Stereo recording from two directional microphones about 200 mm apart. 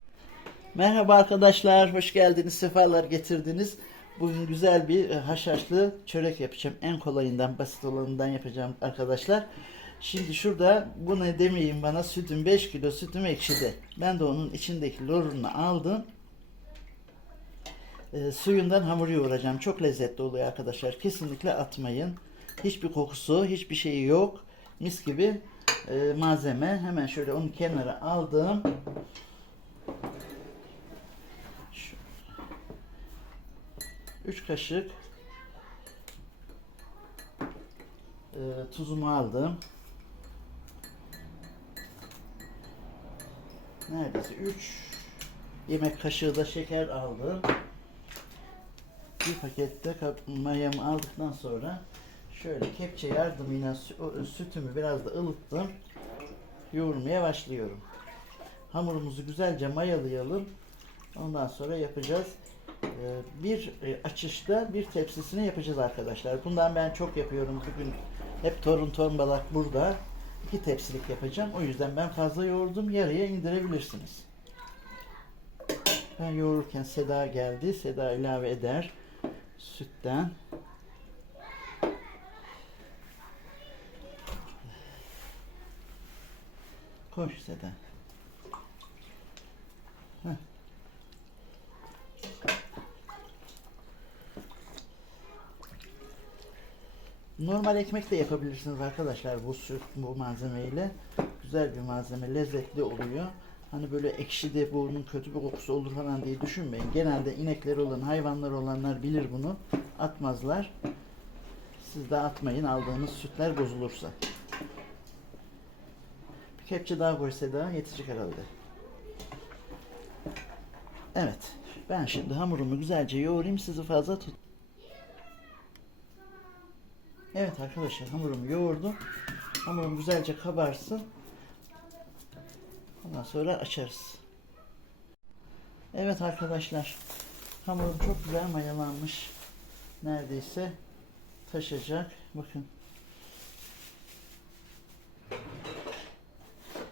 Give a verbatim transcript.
Merhaba arkadaşlar, hoş geldiniz, sefalar getirdiniz. Bugün güzel bir haşhaşlı çörek yapacağım. En kolayından, basit olanından yapacağım arkadaşlar. Şimdi şurada, bu ne demeyin bana, sütüm beş kilo sütüm ekşidi. Ben de onun içindeki lorunu aldım. E, suyundan hamur yoğuracağım. Çok lezzetli oluyor arkadaşlar. Kesinlikle atmayın. Hiçbir kokusu, hiçbir şeyi yok. Mis gibi e, malzeme. Hemen şöyle onu kenara aldım. üç kaşık e, tuzumu aldım. Neredeyse üç yemek kaşığı da şeker aldım. Bir pakette mayamı aldıktan sonra şöyle kepçe yardımıyla sütümü biraz da ılıttım. Yoğurmaya başlıyorum. Hamurumuzu güzelce mayalayalım. Ondan sonra yapacağız. Bir açışta bir tepsisini yapacağız arkadaşlar. Bundan ben çok yapıyorum. Bugün hep torun tombalak burada. İki tepsilik yapacağım. O yüzden ben fazla yoğurdum. Yarıya indirebilirsiniz. Ben yoğururken Seda geldi. Seda ilave eder sütten. Koş Seda. Heh. Normal ekmek de yapabilirsiniz arkadaşlar bu süt, bu malzemeyle. Güzel bir malzeme, lezzetli oluyor. Hani böyle ekşi de bunun kötü bir kokusu olur falan diye düşünmeyin. Genelde inekleri olan, hayvanlar olanlar bilir bunu. Atmazlar. Siz de atmayın, aldığınız sütler bozulursa. Bir kepçe daha koysa da yetecek herhalde. Evet. Ben şimdi hamurumu güzelce yoğurayım, sizi fazla tut. Evet arkadaşlar, hamurumu yoğurdum. Hamurum güzelce kabarsın. Ondan sonra açarız. Evet arkadaşlar, hamurum çok güzel mayalanmış. Neredeyse taşacak. Bakın.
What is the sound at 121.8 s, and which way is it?
Speech, 30° left (ahead or behind).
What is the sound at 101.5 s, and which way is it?
A man's voice, 25° left (ahead or behind).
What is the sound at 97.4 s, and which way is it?
A man's voice, 25° left (ahead or behind).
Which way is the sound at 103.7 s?
30° left (ahead or behind).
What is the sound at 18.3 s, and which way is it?
Speech, 40° left (ahead or behind).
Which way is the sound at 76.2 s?
30° left (ahead or behind).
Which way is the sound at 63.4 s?
35° left (ahead or behind).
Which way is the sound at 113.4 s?
25° left (ahead or behind).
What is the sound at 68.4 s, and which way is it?
Speech, 35° left (ahead or behind).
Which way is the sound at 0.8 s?
30° left (ahead or behind).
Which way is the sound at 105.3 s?
30° left (ahead or behind).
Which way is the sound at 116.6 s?
30° left (ahead or behind).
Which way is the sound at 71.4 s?
30° left (ahead or behind).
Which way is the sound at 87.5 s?
30° left (ahead or behind).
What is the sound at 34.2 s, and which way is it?
Speech, 30° left (ahead or behind).